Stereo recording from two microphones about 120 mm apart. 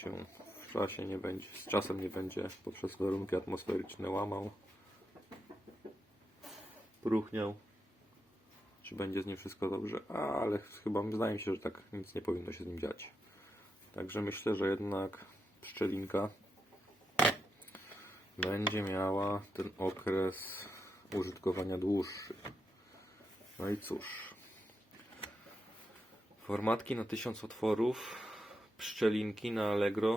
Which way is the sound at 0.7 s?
15° left (ahead or behind).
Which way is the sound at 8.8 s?
20° left (ahead or behind).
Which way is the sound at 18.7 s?
20° left (ahead or behind).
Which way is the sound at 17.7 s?
20° left (ahead or behind).